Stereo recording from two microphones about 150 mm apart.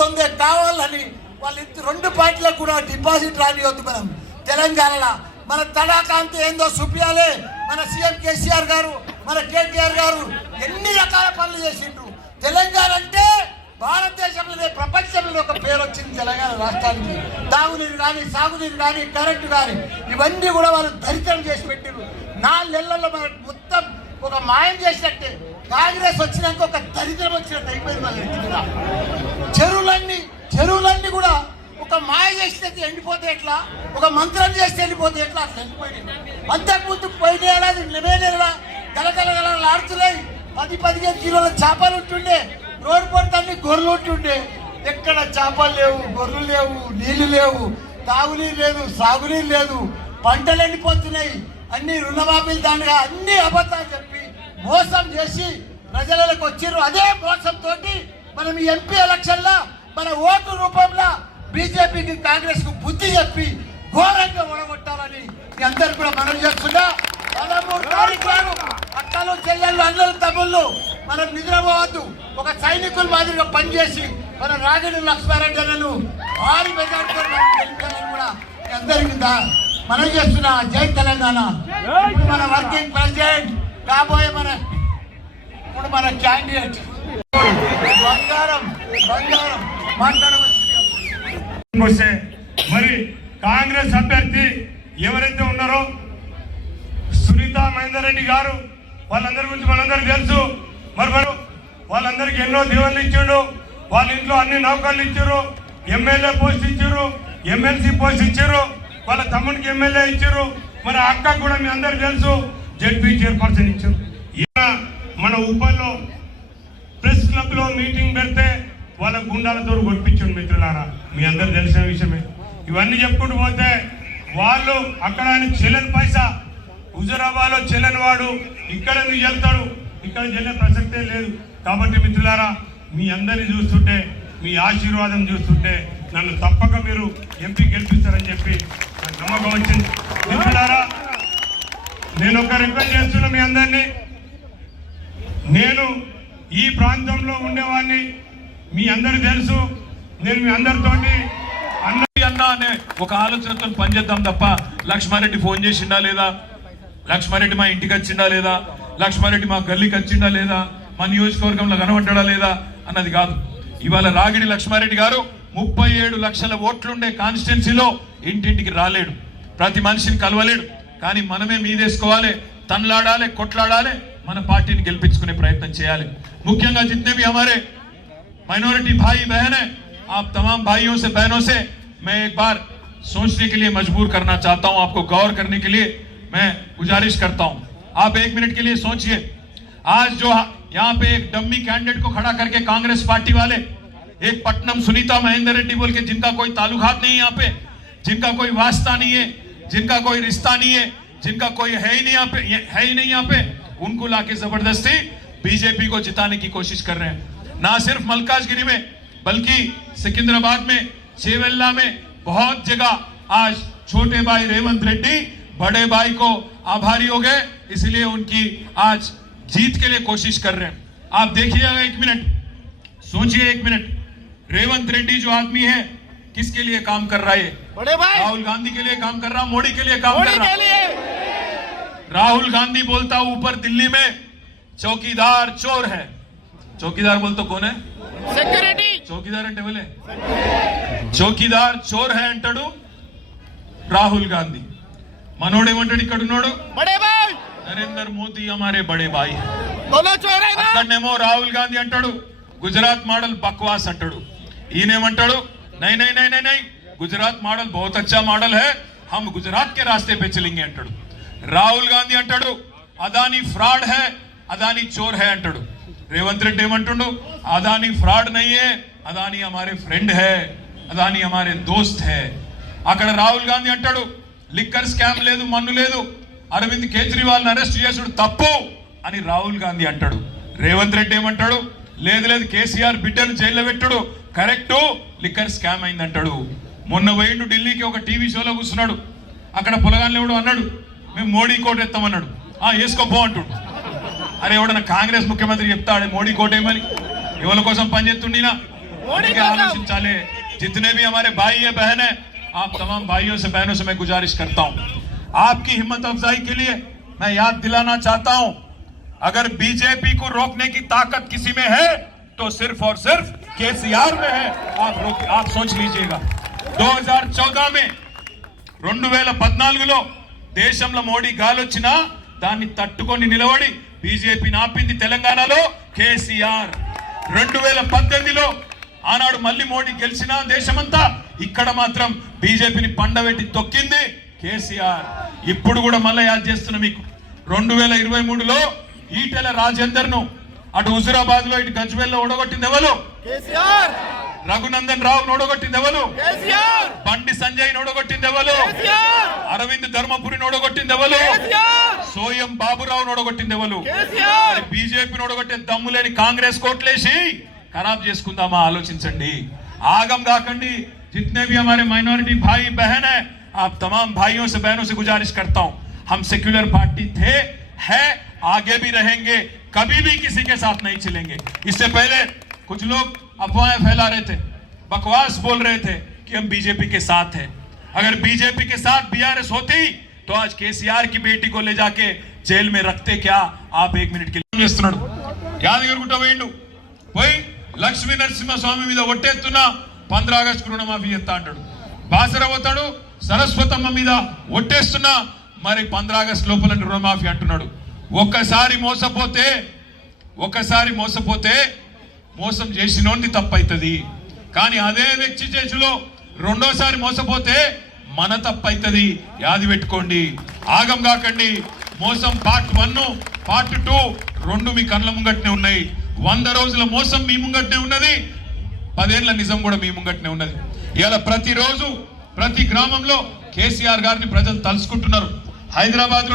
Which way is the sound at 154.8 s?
20° right (ahead or behind).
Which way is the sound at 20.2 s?
20° right (ahead or behind).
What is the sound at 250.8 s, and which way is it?
A man's voice, 10° right (ahead or behind).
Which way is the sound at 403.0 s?
10° right (ahead or behind).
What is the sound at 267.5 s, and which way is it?
A man's voice, 15° right (ahead or behind).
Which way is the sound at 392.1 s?
5° right (ahead or behind).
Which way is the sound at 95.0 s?
15° right (ahead or behind).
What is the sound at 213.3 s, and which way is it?
A man's voice, 25° right (ahead or behind).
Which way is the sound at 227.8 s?
40° right (ahead or behind).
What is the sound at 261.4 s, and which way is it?
A man's voice, 15° right (ahead or behind).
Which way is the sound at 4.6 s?
20° right (ahead or behind).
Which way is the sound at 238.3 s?
50° right (ahead or behind).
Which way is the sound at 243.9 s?
15° right (ahead or behind).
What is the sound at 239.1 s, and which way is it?
A man's voice, 10° right (ahead or behind).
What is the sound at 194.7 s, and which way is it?
A man's voice, 25° right (ahead or behind).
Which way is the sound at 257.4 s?
10° right (ahead or behind).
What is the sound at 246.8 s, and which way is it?
A man's voice, 50° right (ahead or behind).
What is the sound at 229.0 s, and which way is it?
A man's voice, 10° right (ahead or behind).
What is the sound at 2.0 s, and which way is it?
A man's voice, 35° right (ahead or behind).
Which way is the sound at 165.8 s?
25° right (ahead or behind).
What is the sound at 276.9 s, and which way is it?
A man's voice, 15° right (ahead or behind).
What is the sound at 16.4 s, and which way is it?
A man's voice, 35° right (ahead or behind).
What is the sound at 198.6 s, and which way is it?
A man's voice, 25° right (ahead or behind).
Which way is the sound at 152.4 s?
20° right (ahead or behind).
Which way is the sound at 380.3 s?
20° right (ahead or behind).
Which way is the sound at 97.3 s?
10° right (ahead or behind).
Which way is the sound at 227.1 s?
15° right (ahead or behind).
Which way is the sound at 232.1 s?
10° right (ahead or behind).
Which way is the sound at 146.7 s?
25° right (ahead or behind).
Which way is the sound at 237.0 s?
10° right (ahead or behind).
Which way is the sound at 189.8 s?
25° right (ahead or behind).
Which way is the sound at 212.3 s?
25° right (ahead or behind).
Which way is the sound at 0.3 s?
20° right (ahead or behind).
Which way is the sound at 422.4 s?
10° right (ahead or behind).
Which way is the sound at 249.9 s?
50° right (ahead or behind).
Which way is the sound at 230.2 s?
45° right (ahead or behind).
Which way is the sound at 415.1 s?
10° right (ahead or behind).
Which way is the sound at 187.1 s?
30° right (ahead or behind).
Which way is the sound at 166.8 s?
25° right (ahead or behind).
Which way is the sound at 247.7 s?
10° right (ahead or behind).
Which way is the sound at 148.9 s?
15° right (ahead or behind).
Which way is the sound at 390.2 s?
10° right (ahead or behind).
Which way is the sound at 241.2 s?
20° right (ahead or behind).